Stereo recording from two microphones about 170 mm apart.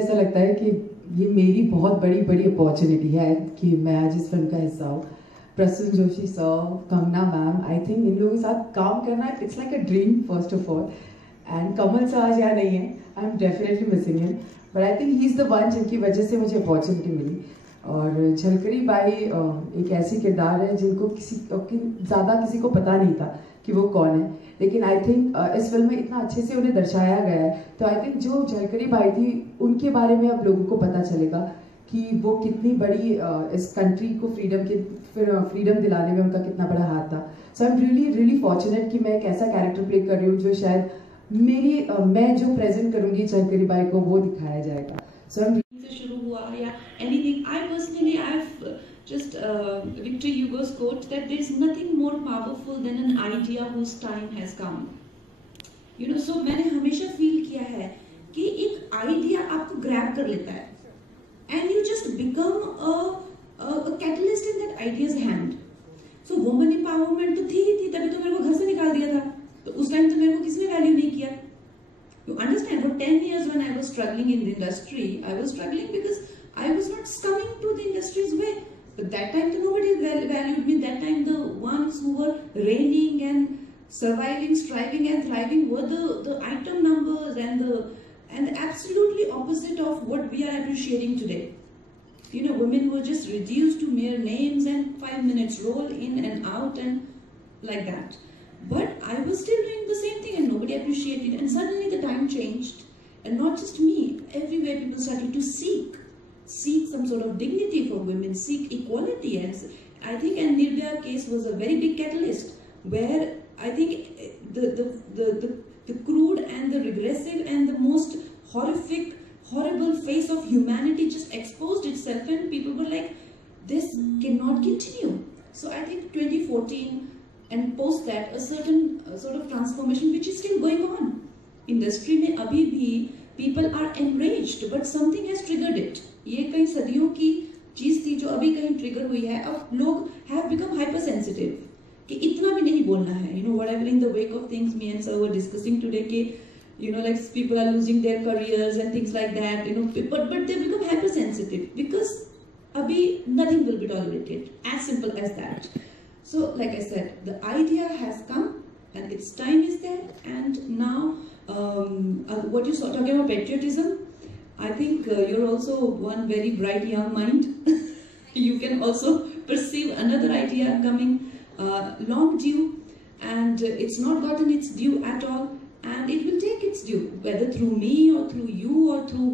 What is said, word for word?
ऐसा लगता है कि ये मेरी बहुत बड़ी बड़ी अपॉर्चुनिटी है कि मैं आज इस फिल्म का हिस्सा हूँ। Prasoon Joshi sir, Kangana ma'am, I think in लोगों के साथ काम करना it's like a dream first of all. And Kamal sir आज यहाँ नहीं है, I am definitely missing him, but I think he is the one जिनकी वजह से मुझे अपॉर्चुनिटी मिली। और झलकरी बाई एक ऐसी किरदार है जिनको किसी ज़्यादा किसी को पता नहीं था कि वो कौन है, लेकिन आई थिंक इस फिल्म में इतना अच्छे से उन्हें दर्शाया गया है, तो आई थिंक जो झलकरी बाई थी उनके बारे में अब लोगों को पता चलेगा कि वो कितनी बड़ी इस कंट्री को फ्रीडम के फिर फ्रीडम दिलाने में उनका कितना बड़ा हाथ था। सो I am really really fortunate कि मैं एक ऐसा कैरेक्टर प्ले कर रही हूँ जो शायद मेरी मैं जो प्रेजेंट करूँगी झलकरी बाई को वो दिखाया जाएगा। सो आई एम से शुरू हुआ या anything, I personally I have just uh, Victor Hugo's quote that there is nothing more powerful than an idea whose time has come. You know, so मैंने हमेशा फील किया है कि एक आइडिया आपको ग्रैब कर लेता है and you just become a, a, a catalyst in that idea's hand. So woman empowerment तो थी ही थी, तभी तो मेरे को घर से निकाल दिया था, तो उस टाइम तो मेरे को किसी ने वैल्यू नहीं किया। You understand? For ten years when I was struggling in the industry, I was struggling because I was not coming to the industry's way. But that time, nobody valued me. That time, the ones who were reigning and surviving, striving, and thriving were the the item numbers and the and the absolutely opposite of what we are appreciating today. You know, women were just reduced to mere names and five minutes roll in and out and like that. But I was still doing the same thing, and nobody appreciated. And suddenly, the time changed, and not just me. Everywhere, people started to seek. seek some sort of dignity for women, seek equality, and I think and Nirbhaya case was a very big catalyst where I think the the, the the the crude and the regressive and the most horrific, horrible face of humanity just exposed itself, and people were like, this cannot continue. So I think twenty fourteen and post that a certain uh, sort of transformation which is still going on. Industry में अभी भी people are enraged, but something has triggered it. ये कई सदियों की चीज थी जो अभी कहीं ट्रिगर हुई है। अब लोग have become hypersensitive कि इतना भी नहीं बोलना है। You know, whatever in the wake of things me and sir were discussing today कि you know like people are losing their careers and things like that. You know, but but they become hypersensitive because अभी nothing will be tolerated. As simple as that. So like I said, the idea has come and its time is there. And now um, uh, what you saw talking about patriotism. I think uh, you're also one very bright young mind. You can also perceive another idea coming uh, long due, and uh, it's not gotten its due at all, and it will take its due, whether through me or through you or through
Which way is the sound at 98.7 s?
50° right (ahead or behind).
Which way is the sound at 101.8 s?
50° right (ahead or behind).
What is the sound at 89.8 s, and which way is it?
A woman's voice, 50° right (ahead or behind).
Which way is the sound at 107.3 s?
45° right (ahead or behind).